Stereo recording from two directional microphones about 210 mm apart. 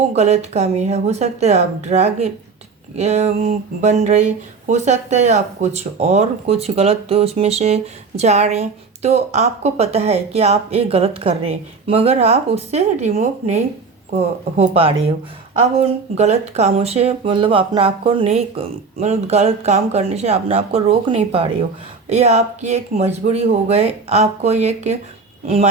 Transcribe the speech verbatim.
वो गलत कामी है। हो सकता है आप ड्रग बन रही, हो सकता है आप कुछ और कुछ गलत तो उसमें से जा रहे हैं, तो आपको पता है कि आप ये गलत कर रहे हैं मगर आप उससे रिमूव नहीं हो पा रही हो। आप उन गलत कामों से मतलब अपना आप को नहीं मतलब गलत काम करने से अपना आप को रोक नहीं पा रही हो। ये आपकी एक मजबूरी हो गए, आपको एक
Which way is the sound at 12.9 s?
35° right (ahead or behind).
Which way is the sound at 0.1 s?
30° right (ahead or behind).